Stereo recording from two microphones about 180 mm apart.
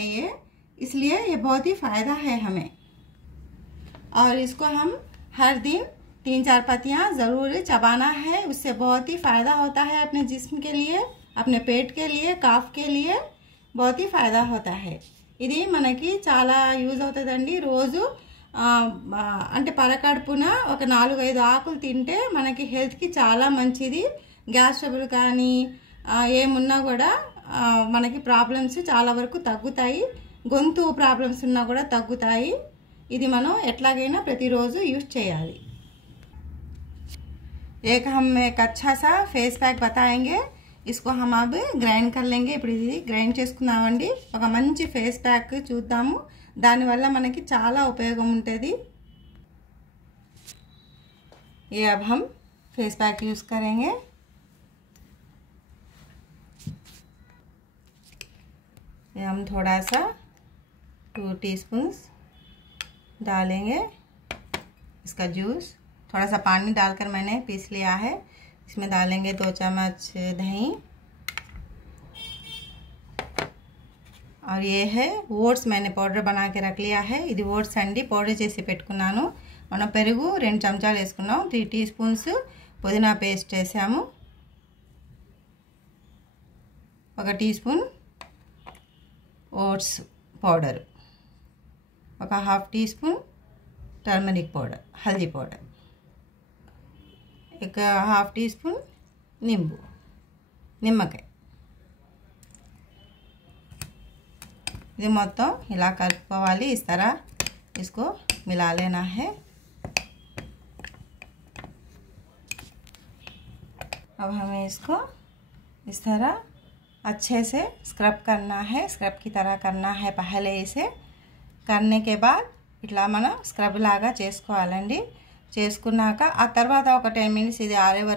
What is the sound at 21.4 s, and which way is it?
Speech, 55° right (ahead or behind).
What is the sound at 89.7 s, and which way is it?
Speech, 50° right (ahead or behind).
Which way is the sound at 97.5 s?
50° right (ahead or behind).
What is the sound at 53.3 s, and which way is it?
Speech, 45° right (ahead or behind).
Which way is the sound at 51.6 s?
55° right (ahead or behind).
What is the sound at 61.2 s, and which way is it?
Speech, 50° right (ahead or behind).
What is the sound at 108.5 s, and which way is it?
Speech, 50° right (ahead or behind).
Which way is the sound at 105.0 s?
50° right (ahead or behind).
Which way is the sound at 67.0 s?
55° right (ahead or behind).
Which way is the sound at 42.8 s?
50° right (ahead or behind).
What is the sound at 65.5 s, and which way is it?
Speech, 55° right (ahead or behind).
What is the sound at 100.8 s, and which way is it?
Speech, 45° right (ahead or behind).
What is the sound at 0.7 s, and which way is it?
Speech, 65° right (ahead or behind).